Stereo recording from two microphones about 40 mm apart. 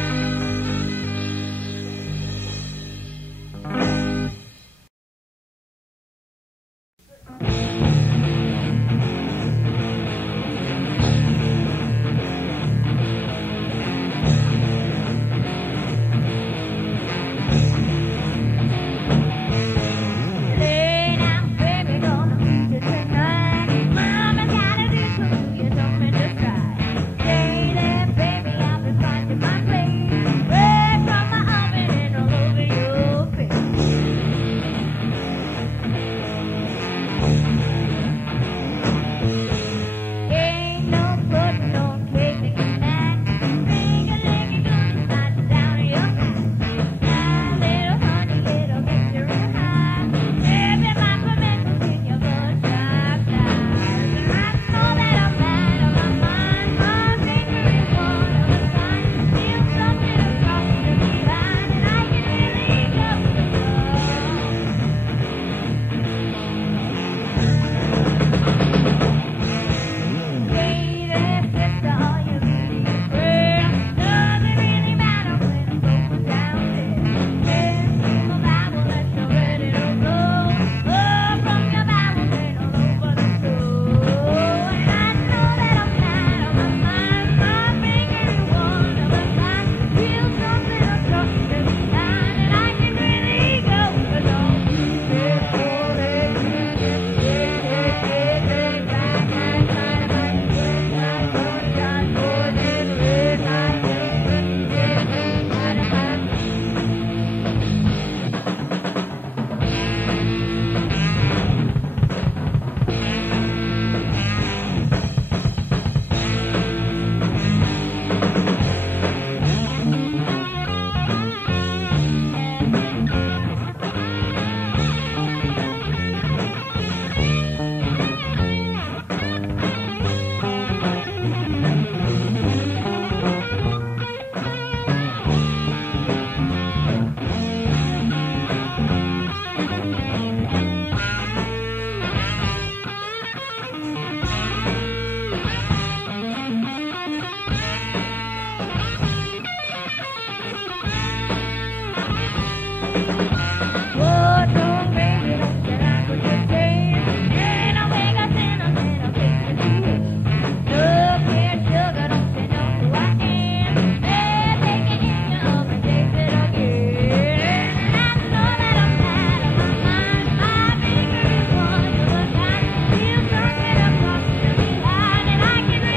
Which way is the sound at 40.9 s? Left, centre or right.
Left.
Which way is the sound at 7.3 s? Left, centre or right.
Left.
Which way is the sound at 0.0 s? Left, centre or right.
Left.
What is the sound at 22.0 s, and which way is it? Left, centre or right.
Music, left.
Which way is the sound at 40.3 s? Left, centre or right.
Left.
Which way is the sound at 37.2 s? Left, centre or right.
Left.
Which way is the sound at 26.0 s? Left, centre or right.
Left.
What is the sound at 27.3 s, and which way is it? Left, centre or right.
Music, left.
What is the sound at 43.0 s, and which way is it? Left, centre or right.
Music, left.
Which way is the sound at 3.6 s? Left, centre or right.
Left.